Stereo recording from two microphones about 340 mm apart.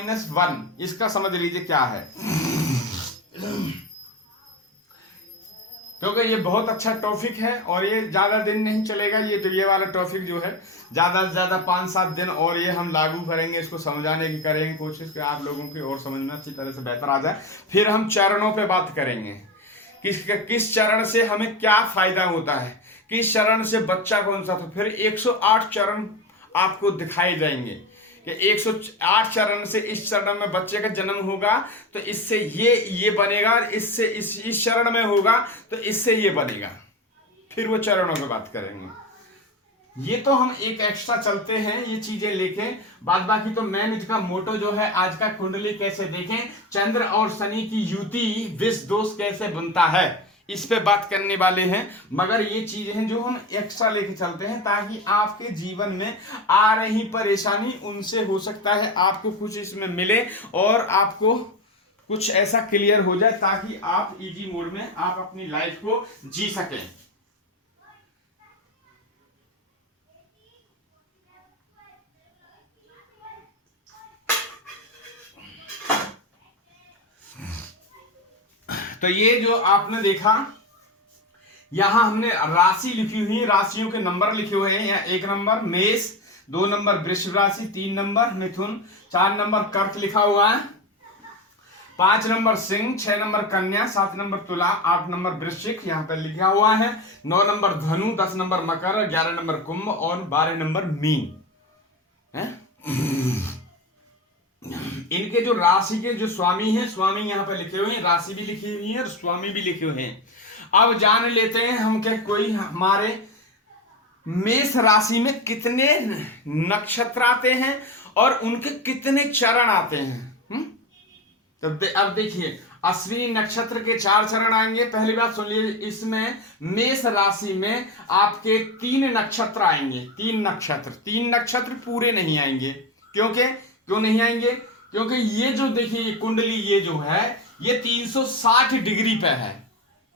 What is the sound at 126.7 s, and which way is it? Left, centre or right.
Speech, centre.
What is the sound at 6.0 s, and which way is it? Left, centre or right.
Speech, centre.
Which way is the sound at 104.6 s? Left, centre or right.
Centre.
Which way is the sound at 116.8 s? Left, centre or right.
Centre.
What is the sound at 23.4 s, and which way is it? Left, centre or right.
A man's voice, centre.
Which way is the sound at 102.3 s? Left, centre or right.
Centre.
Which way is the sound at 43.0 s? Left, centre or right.
Centre.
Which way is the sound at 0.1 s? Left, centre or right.
Centre.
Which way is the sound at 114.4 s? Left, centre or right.
Centre.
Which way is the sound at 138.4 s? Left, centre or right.
Centre.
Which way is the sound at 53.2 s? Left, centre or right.
Centre.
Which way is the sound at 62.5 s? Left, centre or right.
Left.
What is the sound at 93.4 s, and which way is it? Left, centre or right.
Speech, centre.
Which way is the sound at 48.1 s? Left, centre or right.
Centre.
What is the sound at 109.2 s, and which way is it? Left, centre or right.
Speech, left.